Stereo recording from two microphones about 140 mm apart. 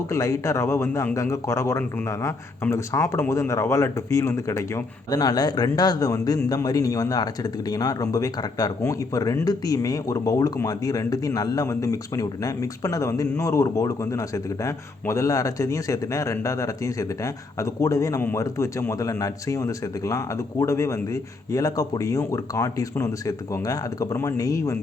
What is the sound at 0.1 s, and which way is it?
Speech, 20° left (ahead or behind).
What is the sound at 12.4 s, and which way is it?
A man's voice, 25° left (ahead or behind).